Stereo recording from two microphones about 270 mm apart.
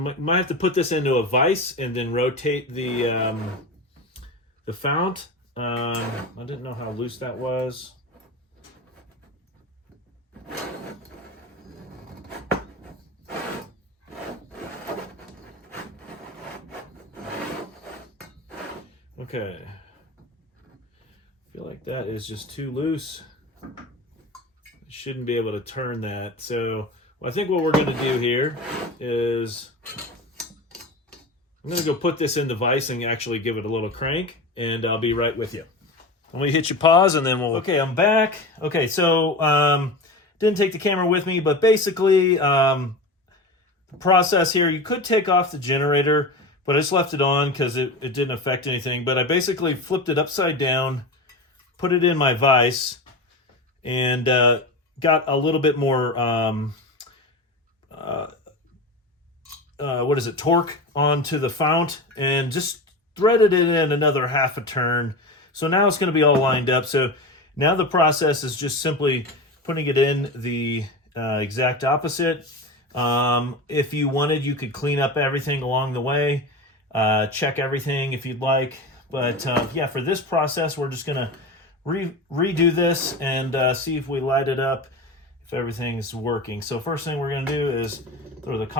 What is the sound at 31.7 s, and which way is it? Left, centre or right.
Speech, left.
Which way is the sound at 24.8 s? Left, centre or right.
Left.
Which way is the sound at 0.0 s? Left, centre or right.
Left.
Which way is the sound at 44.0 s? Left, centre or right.
Centre.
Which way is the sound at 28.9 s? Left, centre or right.
Left.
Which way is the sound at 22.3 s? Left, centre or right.
Centre.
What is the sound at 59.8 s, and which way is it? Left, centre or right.
Speech, centre.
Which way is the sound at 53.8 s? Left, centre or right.
Centre.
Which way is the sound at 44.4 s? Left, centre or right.
Centre.